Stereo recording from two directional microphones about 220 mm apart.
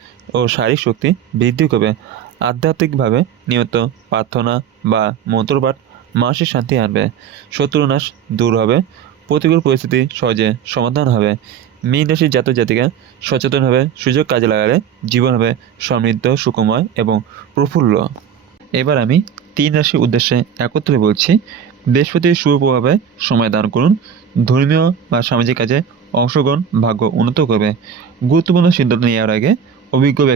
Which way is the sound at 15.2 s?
50° right (ahead or behind).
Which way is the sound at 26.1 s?
45° right (ahead or behind).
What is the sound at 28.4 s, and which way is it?
Speech, 45° right (ahead or behind).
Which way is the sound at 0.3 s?
55° right (ahead or behind).